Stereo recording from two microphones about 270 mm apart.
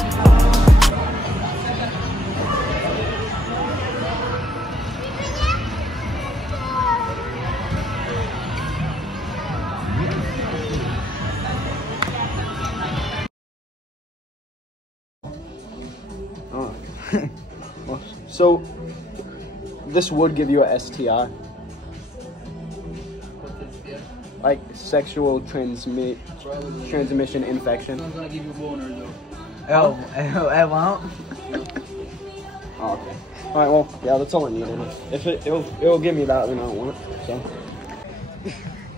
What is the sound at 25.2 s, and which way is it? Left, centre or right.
Speech, left.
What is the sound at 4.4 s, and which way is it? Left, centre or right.
Children playing, centre.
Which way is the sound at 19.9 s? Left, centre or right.
Left.